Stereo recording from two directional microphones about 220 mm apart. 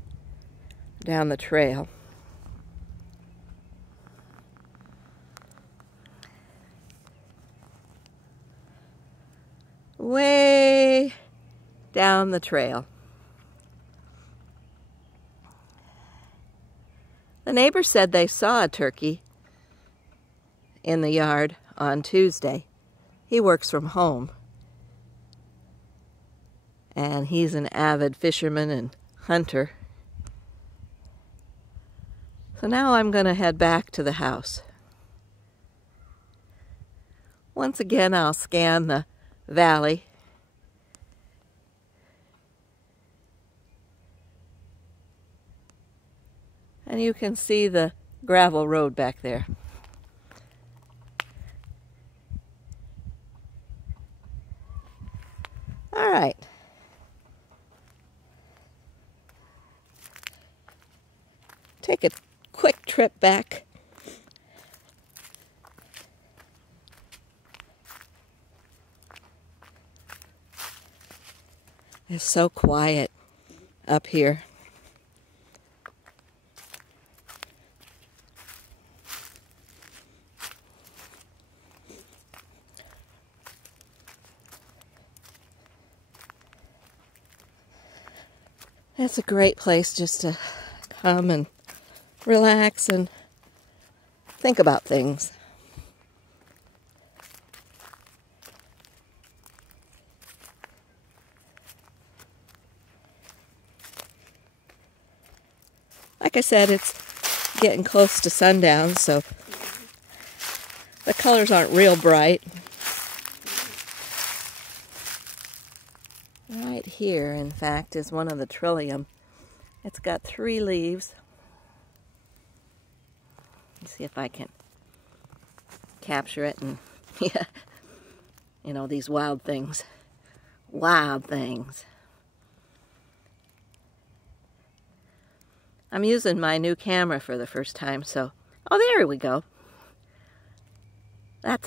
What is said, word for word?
down the trail. Way down the trail. The neighbor said they saw a turkey in the yard on Tuesday. He works from home. And he's an avid fisherman and hunter. So now I'm going to head back to the house. Once again, I'll scan the valley. And you can see the gravel road back there. All right. Take a quick trip back. It's so quiet up here. It's a great place just to come and relax and think about things. Like I said, it's getting close to sundown, so the colors aren't real bright. Right here, in fact, is one of the trillium. It's got three leaves. Let's see if I can capture it. And yeah, you know, these wild things. Wild things. I'm using my new camera for the first time, so... Oh, there we go. That's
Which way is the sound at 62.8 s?
25° left (ahead or behind).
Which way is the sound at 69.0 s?
5° left (ahead or behind).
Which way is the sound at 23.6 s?
15° left (ahead or behind).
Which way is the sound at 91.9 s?
25° left (ahead or behind).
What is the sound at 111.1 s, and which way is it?
Speech, 30° left (ahead or behind).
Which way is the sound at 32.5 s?
5° left (ahead or behind).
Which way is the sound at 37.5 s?
5° left (ahead or behind).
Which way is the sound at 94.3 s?
5° right (ahead or behind).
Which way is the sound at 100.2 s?
5° right (ahead or behind).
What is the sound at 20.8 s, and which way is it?
Speech, 5° left (ahead or behind).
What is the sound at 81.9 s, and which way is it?
Biting, 25° left (ahead or behind).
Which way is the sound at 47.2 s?
5° left (ahead or behind).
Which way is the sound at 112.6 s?
5° left (ahead or behind).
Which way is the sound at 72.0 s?
25° left (ahead or behind).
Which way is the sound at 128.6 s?
5° left (ahead or behind).